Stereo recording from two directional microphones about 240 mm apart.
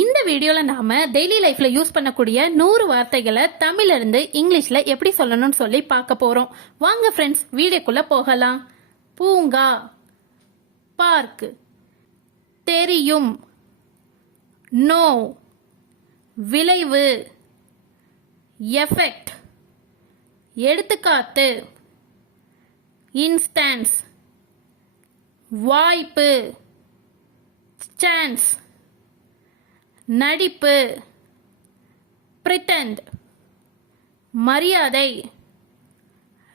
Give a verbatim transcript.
இந்த வீடியோல நாம டெய்லி லைஃப்ல யூஸ் பண்ணக்கூடிய நூறு வார்த்தைகளை தமிழ்ல இருந்து இங்கிலீஷ்ல எப்படி சொல்லணும்னு சொல்லி பார்க்க போறோம். வாங்க ஃப்ரெண்ட்ஸ், வீடியோக்குள்ள போகலாம். பூங்கா, பார்க், தெரியும், நோ, விளைவு, எஃபெக்ட், எடுத்துக்காட்டு, இன்ஸ்டன்ஸ், வாய்ப்பு, சான்ஸ், நடிப்பு, பிரிட்டண்ட், மரியாதை,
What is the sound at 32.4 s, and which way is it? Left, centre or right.
A woman's voice, right.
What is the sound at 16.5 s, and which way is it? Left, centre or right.
A woman's voice, right.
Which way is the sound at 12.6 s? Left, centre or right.
Right.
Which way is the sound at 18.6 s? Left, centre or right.
Right.